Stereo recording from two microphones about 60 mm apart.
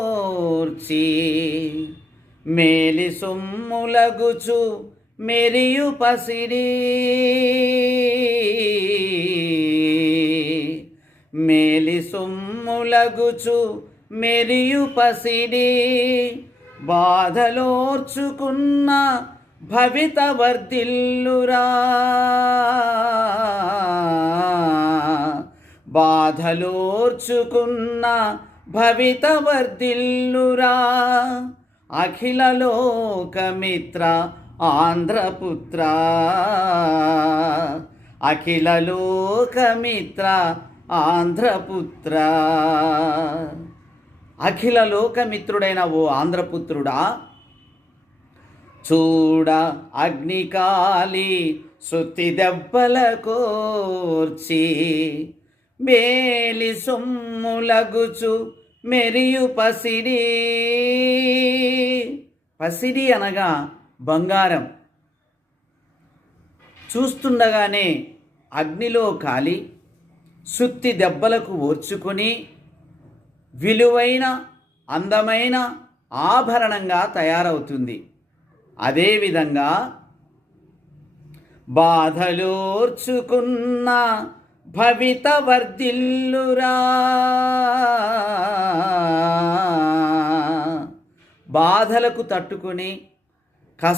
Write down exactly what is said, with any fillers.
కూర్చి మేలి సొమ్ములగుచు మెరియు పసిడి మేలి సొమ్ములగుచు మెరియు పసిడి బాధలోర్చుకున్న భవిత వర్ధిల్లురా బాధలోర్చుకున్న భవిత వర్ధిల్లురా అఖిల లోకమిత్ర ఆంధ్రపుత్ర అఖిల లోకమిత్ర ఆంధ్రపుత్ర అఖిల లోకమిత్రుడైన ఓ ఆంధ్రపుత్రుడా, చూడ అగ్నికాలి సుత్తి దెబ్బల కోర్చి మేలి సొమ్ములగుచు మెరియు పసిడి. పసిడి అనగా బంగారం. చూస్తుండగానే అగ్నిలో కాలి సుత్తి దెబ్బలకు ఓర్చుకొని విలువైన అందమైన ఆభరణంగా తయారవుతుంది. అదేవిధంగా బాధలోర్చుకున్న భవిత వర్ధిల్లురా బాధలకు తట్టుకుని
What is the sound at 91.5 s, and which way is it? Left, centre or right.
A man's voice, left.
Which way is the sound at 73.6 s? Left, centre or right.
Left.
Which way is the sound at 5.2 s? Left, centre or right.
Left.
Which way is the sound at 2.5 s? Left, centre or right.
Left.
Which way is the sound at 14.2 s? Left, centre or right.
Left.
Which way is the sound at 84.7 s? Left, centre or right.
Left.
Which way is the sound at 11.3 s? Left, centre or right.
Left.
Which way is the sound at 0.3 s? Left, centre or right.
Left.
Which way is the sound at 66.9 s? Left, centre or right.
Left.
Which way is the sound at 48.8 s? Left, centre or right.
Left.